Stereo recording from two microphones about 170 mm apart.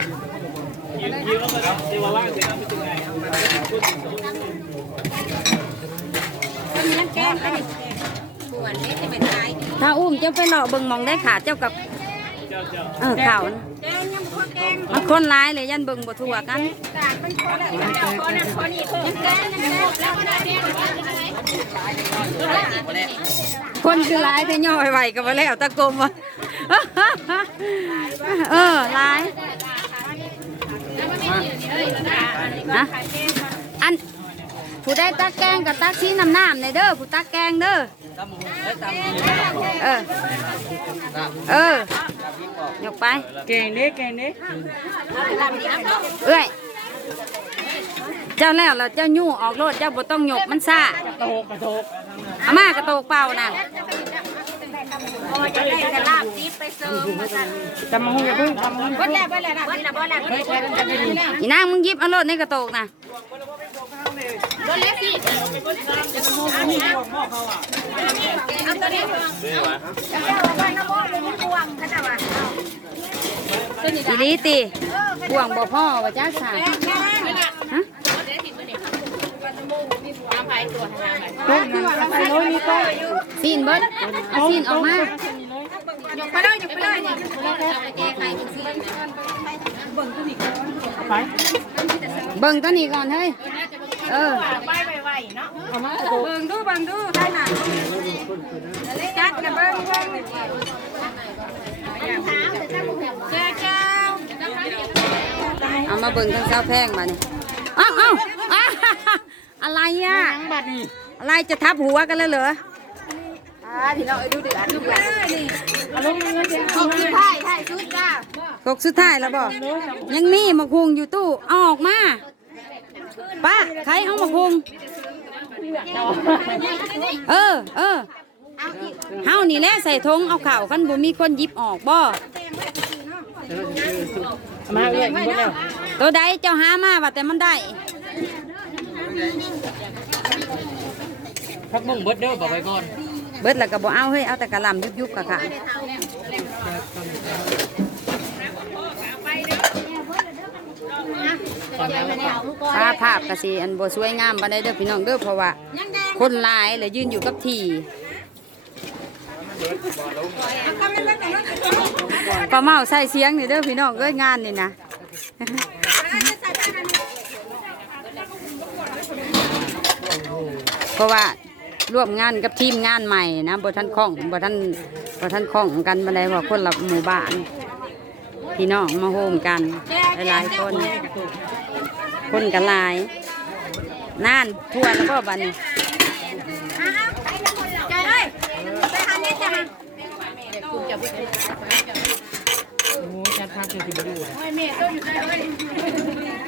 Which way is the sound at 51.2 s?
20° left (ahead or behind).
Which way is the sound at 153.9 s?
15° right (ahead or behind).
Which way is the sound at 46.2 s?
15° right (ahead or behind).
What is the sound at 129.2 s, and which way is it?
Speech, 30° right (ahead or behind).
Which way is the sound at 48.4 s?
10° right (ahead or behind).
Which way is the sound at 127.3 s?
30° right (ahead or behind).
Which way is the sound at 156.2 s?
30° right (ahead or behind).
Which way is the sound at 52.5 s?
5° right (ahead or behind).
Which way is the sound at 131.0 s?
40° right (ahead or behind).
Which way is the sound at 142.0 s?
45° left (ahead or behind).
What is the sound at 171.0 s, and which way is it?
Speech, 10° right (ahead or behind).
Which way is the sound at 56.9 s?
15° right (ahead or behind).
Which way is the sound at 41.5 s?
5° right (ahead or behind).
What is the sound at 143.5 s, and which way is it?
Speech, 15° right (ahead or behind).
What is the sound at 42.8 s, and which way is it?
Speech, 5° right (ahead or behind).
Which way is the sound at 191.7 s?
50° right (ahead or behind).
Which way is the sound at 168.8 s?
40° left (ahead or behind).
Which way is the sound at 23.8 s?
15° right (ahead or behind).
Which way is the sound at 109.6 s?
20° right (ahead or behind).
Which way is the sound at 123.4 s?
25° right (ahead or behind).